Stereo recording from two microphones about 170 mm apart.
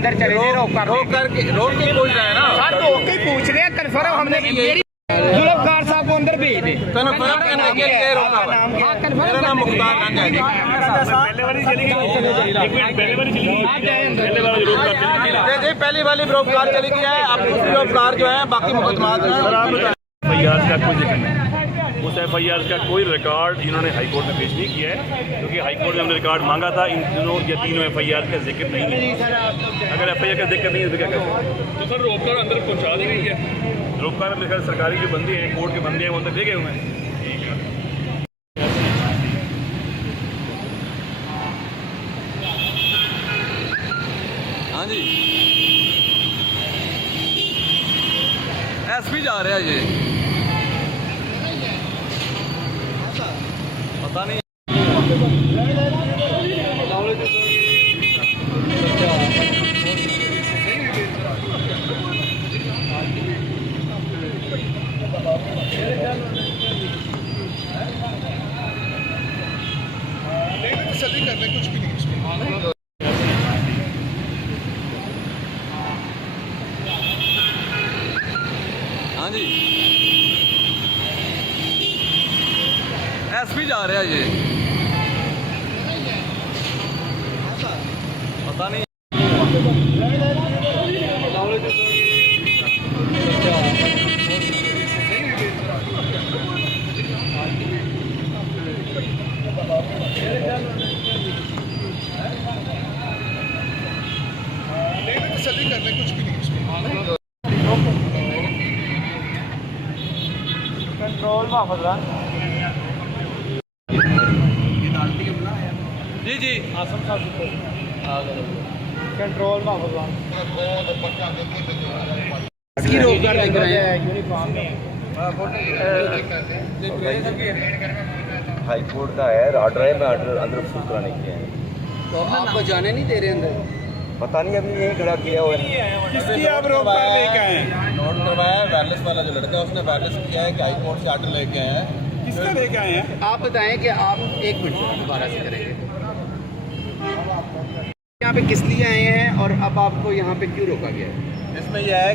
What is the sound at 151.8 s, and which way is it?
Speech, 10° left (ahead or behind).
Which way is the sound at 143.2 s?
75° left (ahead or behind).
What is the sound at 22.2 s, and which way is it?
Speech, 15° left (ahead or behind).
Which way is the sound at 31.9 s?
80° left.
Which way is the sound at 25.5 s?
5° left (ahead or behind).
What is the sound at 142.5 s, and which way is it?
Speech, 45° left (ahead or behind).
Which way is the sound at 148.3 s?
85° left.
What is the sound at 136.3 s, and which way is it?
Speech, 45° left (ahead or behind).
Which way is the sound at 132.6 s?
70° left (ahead or behind).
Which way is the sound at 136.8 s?
35° left (ahead or behind).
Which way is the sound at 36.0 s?
10° left (ahead or behind).